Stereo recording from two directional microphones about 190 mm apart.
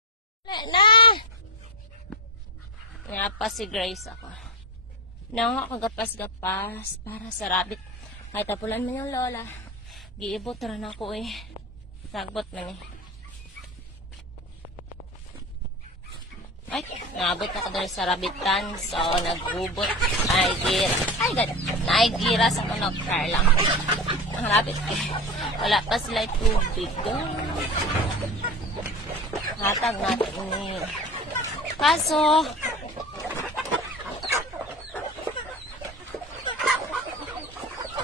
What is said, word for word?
Wala na. Nga pa si Grace ako. Nakakagapas-gapas para sa rabbit. Kahit tapulan man yung lola. Giibot rin ako eh. Sagbot man eh. Ay, nabot ako doon sa rabbitan. So, naghubot. Ay, gira. Ay, ganda. Naigira sa ako nag-car lang. Ang rabbit eh. Wala pa sila tubig. Hatag natin eh. Kaso,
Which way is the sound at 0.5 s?
25° left (ahead or behind).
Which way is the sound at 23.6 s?
25° right (ahead or behind).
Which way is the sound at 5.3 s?
5° left (ahead or behind).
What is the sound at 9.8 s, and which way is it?
A woman's voice, centre (ahead or behind).